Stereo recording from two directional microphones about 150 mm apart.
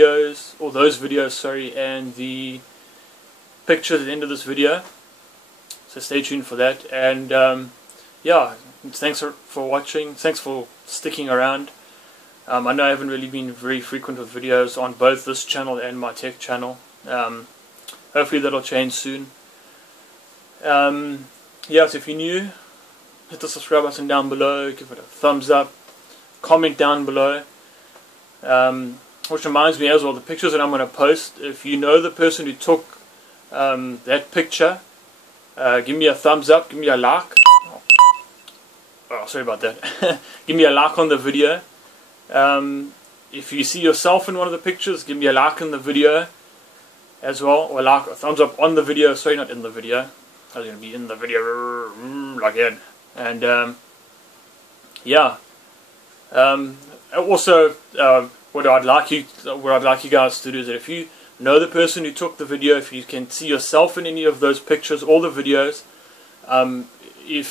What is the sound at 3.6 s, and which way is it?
A man's voice, 5° left (ahead or behind).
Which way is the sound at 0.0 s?
5° left (ahead or behind).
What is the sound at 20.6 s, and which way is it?
Speech, 10° left (ahead or behind).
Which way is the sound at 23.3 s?
Centre (ahead or behind).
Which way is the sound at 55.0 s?
10° left (ahead or behind).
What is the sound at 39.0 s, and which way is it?
Speech, 5° left (ahead or behind).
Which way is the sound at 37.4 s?
45° right (ahead or behind).